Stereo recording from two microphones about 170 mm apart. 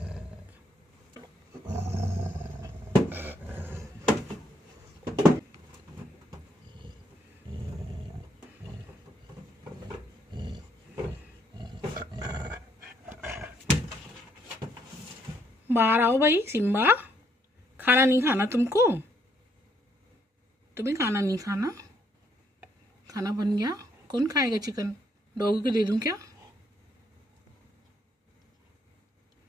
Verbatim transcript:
बाहर आओ भाई सिम्बा, खाना नहीं खाना तुमको? तुम्हें खाना नहीं खाना? खाना बन गया। कौन खाएगा चिकन? डॉगी को दे दूं क्या?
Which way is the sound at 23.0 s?
20° right (ahead or behind).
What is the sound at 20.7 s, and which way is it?
Speech, 15° right (ahead or behind).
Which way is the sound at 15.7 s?
10° right (ahead or behind).